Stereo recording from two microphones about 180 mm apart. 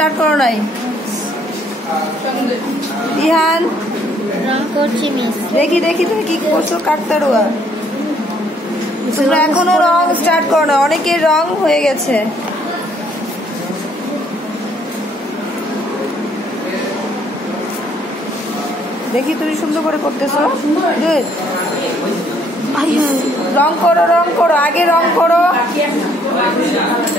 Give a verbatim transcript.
start করো নাই ইহান রং করছি মিস দেখি দেখি তুমি কি করছো কাকতাড়ুয়া তোমরা এখনো রং স্টার্ট করো না অনেকের রং হয়ে গেছে দেখি তুমি সুন্দর করে করতেছো গুড রং করো রং করো আগে রং করো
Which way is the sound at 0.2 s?
Centre (ahead or behind).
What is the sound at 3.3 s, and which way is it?
A woman's voice, centre (ahead or behind).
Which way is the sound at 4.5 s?
25° right (ahead or behind).